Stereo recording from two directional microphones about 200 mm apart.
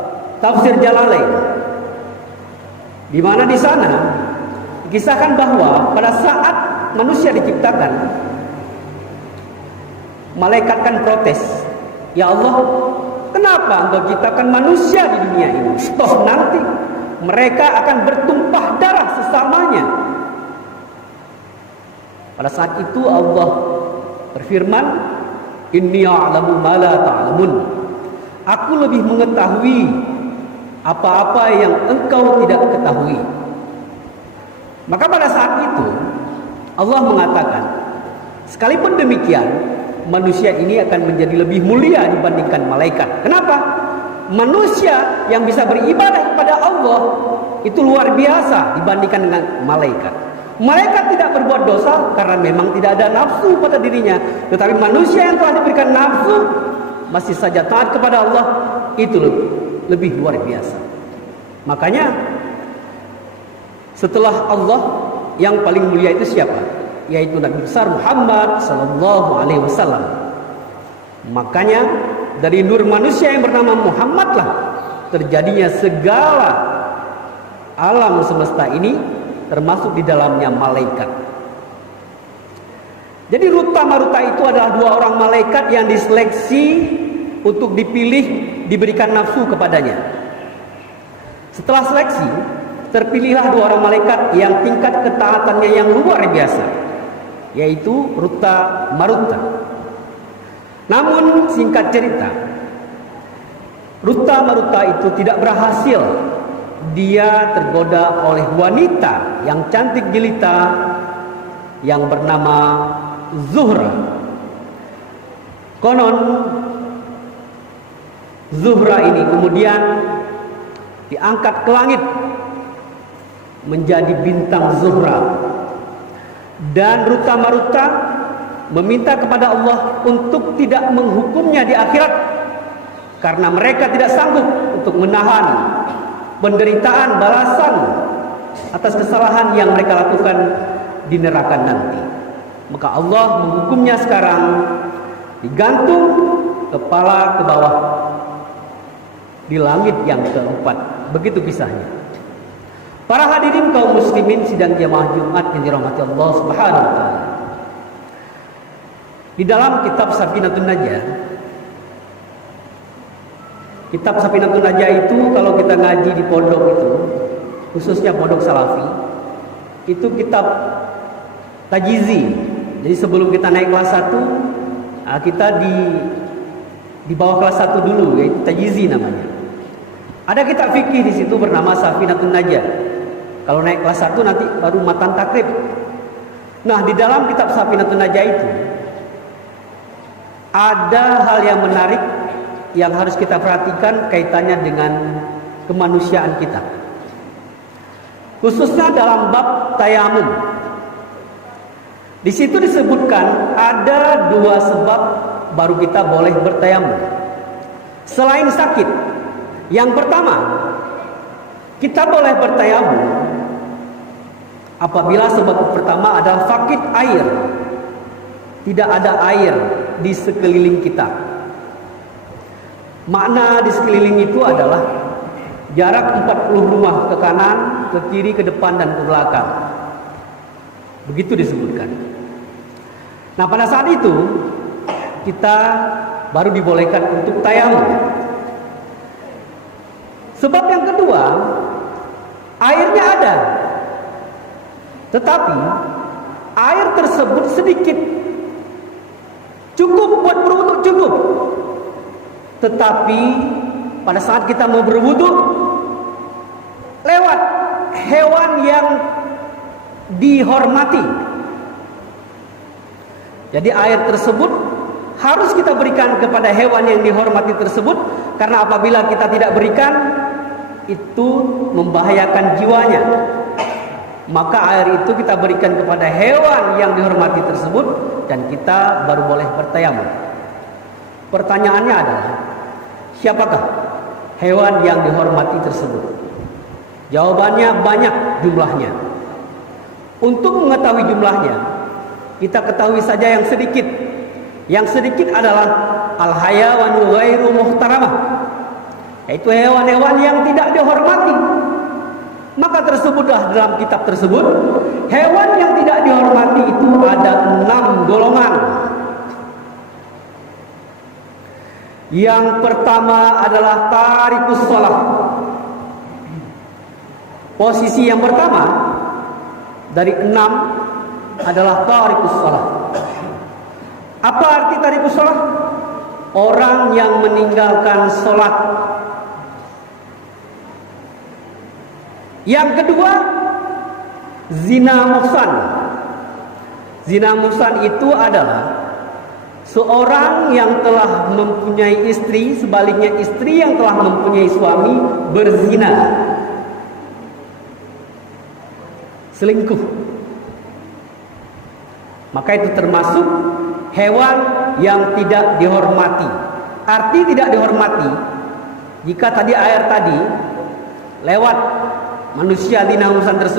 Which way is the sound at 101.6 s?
55° right (ahead or behind).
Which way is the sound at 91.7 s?
50° right (ahead or behind).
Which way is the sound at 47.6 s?
55° right (ahead or behind).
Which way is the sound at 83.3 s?
55° right (ahead or behind).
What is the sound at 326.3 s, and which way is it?
A man's voice, 55° right (ahead or behind).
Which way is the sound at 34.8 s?
50° right (ahead or behind).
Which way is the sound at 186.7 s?
55° right (ahead or behind).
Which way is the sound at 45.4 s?
55° right (ahead or behind).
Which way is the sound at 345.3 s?
50° right (ahead or behind).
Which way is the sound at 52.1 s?
55° right (ahead or behind).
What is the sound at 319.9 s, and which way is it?
A man's voice, 55° right (ahead or behind).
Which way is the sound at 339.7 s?
55° right (ahead or behind).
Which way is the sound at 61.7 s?
50° right (ahead or behind).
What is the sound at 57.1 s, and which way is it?
A man's voice, 55° right (ahead or behind).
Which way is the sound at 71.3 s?
50° right (ahead or behind).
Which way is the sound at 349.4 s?
55° right (ahead or behind).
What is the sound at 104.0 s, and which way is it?
A man's voice, 55° right (ahead or behind).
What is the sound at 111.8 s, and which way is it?
A man's voice, 55° right (ahead or behind).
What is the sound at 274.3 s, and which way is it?
A man's voice, 55° right (ahead or behind).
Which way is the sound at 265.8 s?
55° right (ahead or behind).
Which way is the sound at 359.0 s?
55° right (ahead or behind).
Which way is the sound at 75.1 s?
55° right (ahead or behind).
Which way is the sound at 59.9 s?
55° right (ahead or behind).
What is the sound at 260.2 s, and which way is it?
A man's voice, 55° right (ahead or behind).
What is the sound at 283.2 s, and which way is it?
A man's voice, 55° right (ahead or behind).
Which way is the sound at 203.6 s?
50° right (ahead or behind).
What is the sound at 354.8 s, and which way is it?
A woman's voice, 55° right (ahead or behind).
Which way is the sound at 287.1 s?
55° right (ahead or behind).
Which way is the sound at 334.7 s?
55° right (ahead or behind).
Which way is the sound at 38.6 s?
55° right (ahead or behind).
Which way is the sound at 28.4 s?
55° right (ahead or behind).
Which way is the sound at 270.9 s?
55° right (ahead or behind).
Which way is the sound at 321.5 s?
50° right (ahead or behind).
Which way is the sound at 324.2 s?
50° right (ahead or behind).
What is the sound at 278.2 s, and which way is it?
A man's voice, 55° right (ahead or behind).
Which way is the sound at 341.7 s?
55° right (ahead or behind).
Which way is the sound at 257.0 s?
55° right (ahead or behind).